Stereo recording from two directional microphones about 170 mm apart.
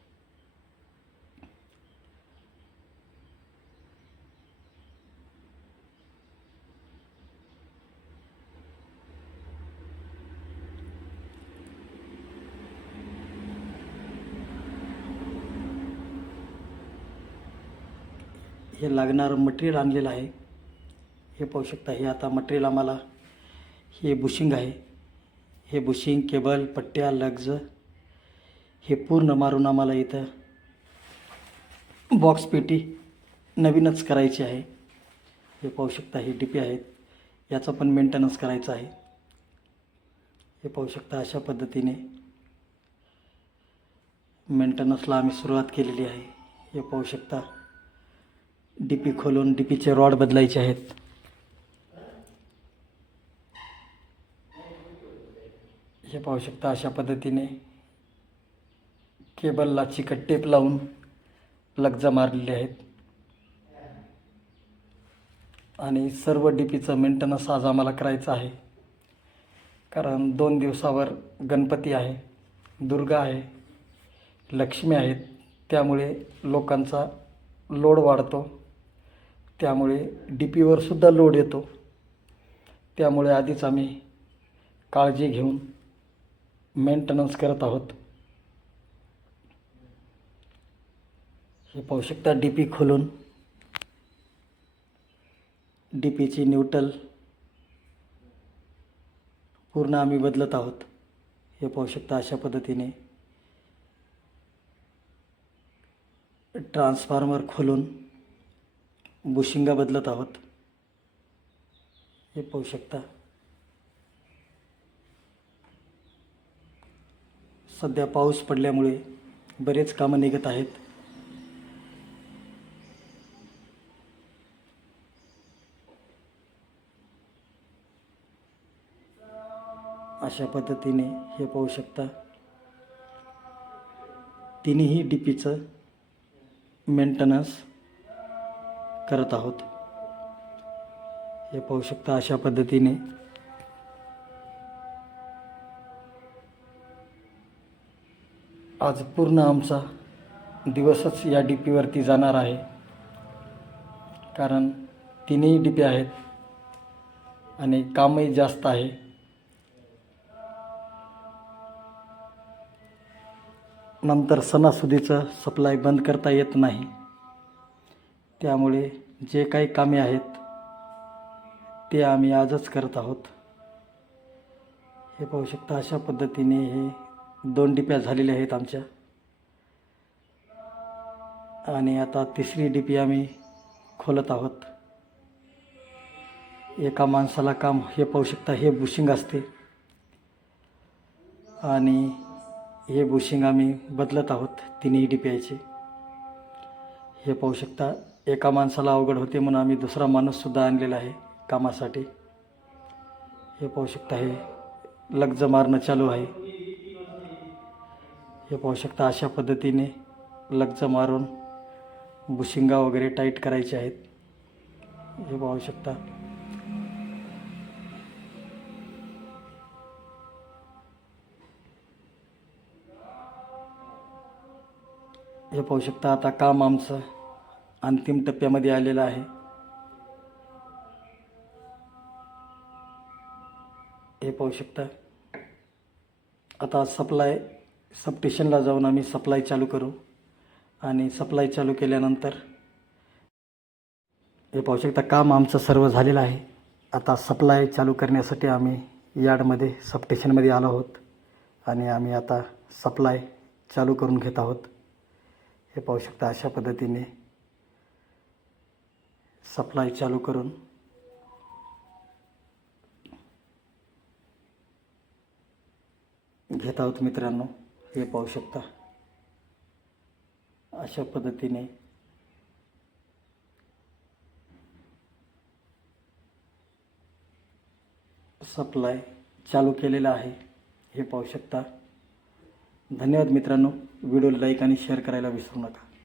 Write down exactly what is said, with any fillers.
हे लागणारं मटेरियल आणलेलं आहे. हे पाहू शकता. हे आता मटेरियल आम्हाला हे बुशिंग आहे. हे बुशिंग, केबल, पट्ट्या, लग्ज हे पूर्ण मारून आम्हाला इथं बॉक्स पेटी नवीनच करायची आहे. हे पाहू शकता. हे डी पी आहेत. याचा पण मेंटेनन्स करायचा आहे. हे पाहू शकता. अशा पद्धतीने मेंटेनन्सला आम्ही सुरुवात केलेली आहे. हे पाहू शकता. डी पी खोलून डी पीचे रॉड बदलायचे आहेत. हे पाहू शकता. अशा पद्धतीने केबलला चिकट टेप लावून लग्ज मारलेले आहेत. आणि सर्व डी पीचं मेंटेनन्स आज आम्हाला करायचं आहे. कारण दोन दिवसावर गणपती आहे, दुर्गा आहे, लक्ष्मी आहेत. त्यामुळे लोकांचा लोड वाढतो. त्यामुळे डी पीवर सुद्धा लोड येतो. त्यामुळे आधीच आम्ही काळजी घेऊन मेंटेनन्स करत आहोत. हे पाहू शकता. डी पी खोलून डी पीची न्यूट्रल पूर्ण आम्ही बदलत आहोत. हे पाहू शकता. अशा पद्धतीने ट्रान्सफॉर्मर खोलून बुशिंगा बदलत आहोत. हे पाहू शकता. सध्या पाऊस पडल्यामुळे बरेच कामं निघत आहेत. अशा पद्धतीने हे पाहू शकता. तिन्ही डी पीचं मेंटेनन्स करत आहोत. हे पाहू शकता. अशा पद्धतीने आज पूर्ण आमचा दिवसच या डी पीवरती जाणार आहे. कारण तिन्ही डी पी आहेत आणि कामही जास्त आहे. नंतर सणासुदीचं सप्लाय बंद करता येत नाही. त्यामुळे जे काही कामे आहेत ते आम्ही आजच करत आहोत. हे पाहू शकता. अशा पद्धतीने हे दोन डिप्या झालेल्या आहेत आमच्या. आणि आता तिसरी डीपी आम्ही खोलत आहोत. एका माणसाला काम हे पाहू शकता. हे बुशिंग असते आणि हे बुशिंग आम्ही बदलत आहोत तिन्ही डिप्याचे. हे पाहू शकता. एका माणसाला अवघड होते म्हणून आम्ही दुसरा माणूससुद्धा आणलेला आहे कामासाठी. हे पाहू शकता. हे लग्ज मारणं चालू आहे. हे पाहू शकता. अशा पद्धतीने लग्ज मारून बुशिंगा वगैरे टाईट करायचे आहेत. हे पाहू शकता. हे पाहू शकता. आता काम आमचं अंतिम टप्प्यामध्ये आलेलं आहे. हे पाहू शकता. आता सप्लाय सबस्टेशनला जाऊन आम्ही सप्लाय चालू करू आणि सप्लाय चालू केल्यानंतर हे पाहू शकता. काम आमचं सर्व झालेलं आहे. आता सप्लाय चालू करण्यासाठी आम्ही यार्डमध्ये सबस्टेशनमध्ये आलो आहोत आणि आम्ही आता सप्लाय चालू करून घेत आहोत. हे पाहू शकता. अशा पद्धतीने सप्लाय चालू करून घेत आहोत मित्रांनो. हे पाहू शकता. अशा पद्धतीने सप्लाय चालू केलेला आहे. हे पाहू शकता. धन्यवाद मित्रांनो. व्हिडिओ लाईक आणि शेअर करायला विसरू नका.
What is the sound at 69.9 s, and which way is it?
Speech, 10° right (ahead or behind).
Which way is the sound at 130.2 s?
10° right (ahead or behind).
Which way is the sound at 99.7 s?
10° right (ahead or behind).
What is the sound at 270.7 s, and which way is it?
A man's voice, 10° right (ahead or behind).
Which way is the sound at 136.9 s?
5° right (ahead or behind).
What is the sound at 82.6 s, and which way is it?
A man's voice, 5° right (ahead or behind).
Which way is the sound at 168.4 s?
10° right (ahead or behind).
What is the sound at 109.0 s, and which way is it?
Speech, 10° right (ahead or behind).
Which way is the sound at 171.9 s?
10° right (ahead or behind).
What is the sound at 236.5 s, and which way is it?
A man's voice, 10° right (ahead or behind).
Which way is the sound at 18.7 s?
10° right (ahead or behind).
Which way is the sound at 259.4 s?
15° right (ahead or behind).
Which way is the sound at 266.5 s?
15° right (ahead or behind).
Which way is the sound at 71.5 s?
10° right (ahead or behind).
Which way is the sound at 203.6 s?
5° right (ahead or behind).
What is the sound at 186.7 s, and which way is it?
Speech, 10° right (ahead or behind).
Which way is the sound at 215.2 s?
10° right (ahead or behind).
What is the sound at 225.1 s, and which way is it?
A man's voice, 10° right (ahead or behind).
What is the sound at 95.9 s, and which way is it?
Speech, 10° right (ahead or behind).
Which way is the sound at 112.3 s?
10° right (ahead or behind).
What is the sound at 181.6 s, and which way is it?
Speech, 10° right (ahead or behind).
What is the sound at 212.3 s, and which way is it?
Speech, 5° right (ahead or behind).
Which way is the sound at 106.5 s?
10° right (ahead or behind).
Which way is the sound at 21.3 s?
10° right (ahead or behind).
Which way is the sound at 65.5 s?
5° right (ahead or behind).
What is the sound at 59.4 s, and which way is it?
Speech, 5° right (ahead or behind).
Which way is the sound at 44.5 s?
5° right (ahead or behind).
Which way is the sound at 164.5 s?
15° right (ahead or behind).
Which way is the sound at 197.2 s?
5° right (ahead or behind).